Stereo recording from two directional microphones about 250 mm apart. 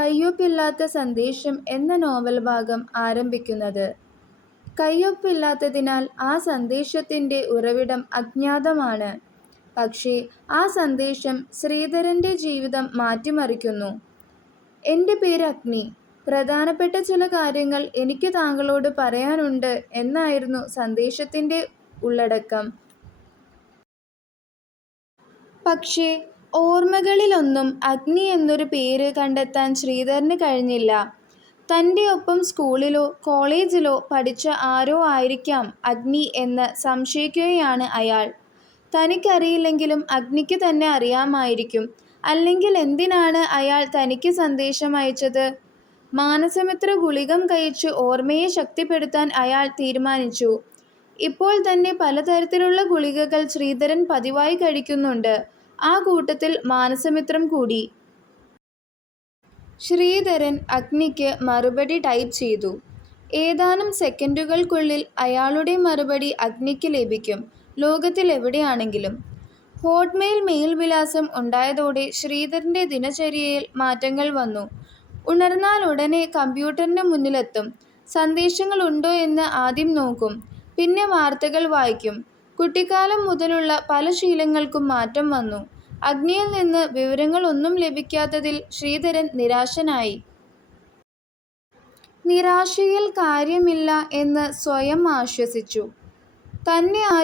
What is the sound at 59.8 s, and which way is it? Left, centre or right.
A woman's voice, centre.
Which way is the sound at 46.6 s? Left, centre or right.
Right.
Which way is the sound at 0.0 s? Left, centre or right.
Centre.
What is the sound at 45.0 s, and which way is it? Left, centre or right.
A woman's voice, centre.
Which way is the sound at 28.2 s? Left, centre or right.
Right.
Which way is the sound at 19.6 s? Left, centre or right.
Centre.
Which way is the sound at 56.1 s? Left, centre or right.
Centre.